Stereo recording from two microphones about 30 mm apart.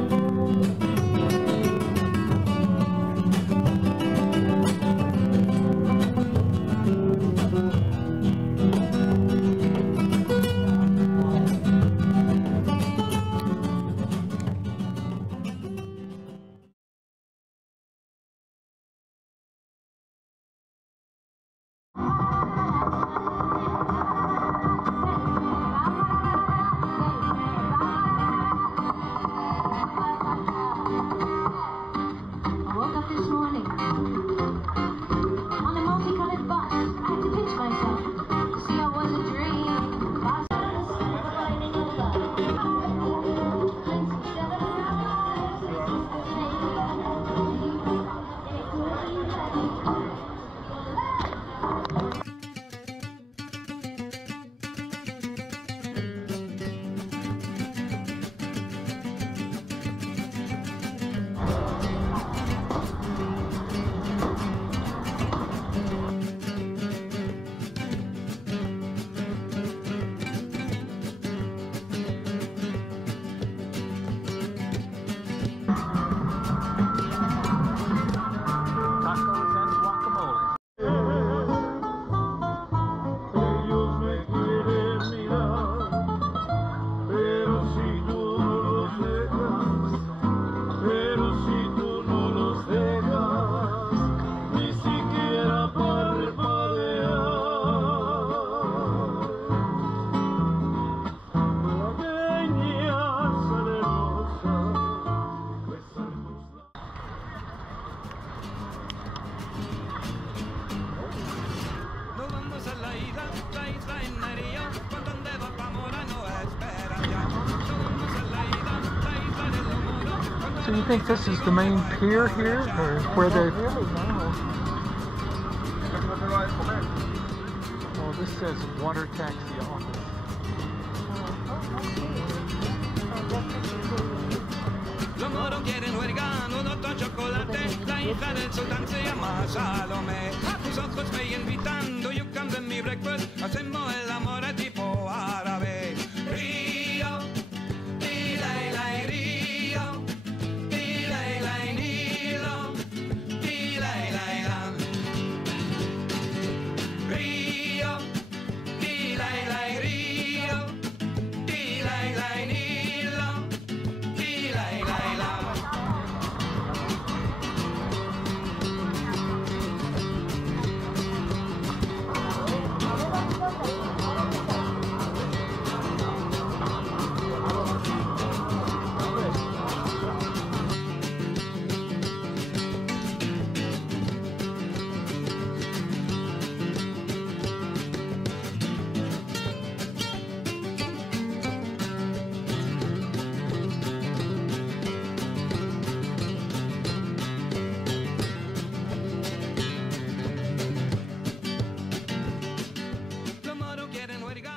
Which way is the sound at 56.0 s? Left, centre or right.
Centre.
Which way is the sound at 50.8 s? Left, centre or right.
Centre.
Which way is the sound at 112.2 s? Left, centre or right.
Centre.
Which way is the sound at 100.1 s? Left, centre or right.
Left.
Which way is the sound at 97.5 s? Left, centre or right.
Left.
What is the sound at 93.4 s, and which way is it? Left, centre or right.
Music, right.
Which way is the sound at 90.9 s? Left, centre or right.
Left.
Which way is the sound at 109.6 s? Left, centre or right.
Centre.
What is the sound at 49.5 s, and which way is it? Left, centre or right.
Music, left.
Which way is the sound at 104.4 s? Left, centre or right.
Left.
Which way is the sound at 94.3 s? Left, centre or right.
Left.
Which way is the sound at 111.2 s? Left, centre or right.
Centre.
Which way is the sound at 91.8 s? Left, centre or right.
Left.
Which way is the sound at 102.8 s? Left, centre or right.
Left.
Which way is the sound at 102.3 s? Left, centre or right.
Left.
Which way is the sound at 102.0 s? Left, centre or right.
Left.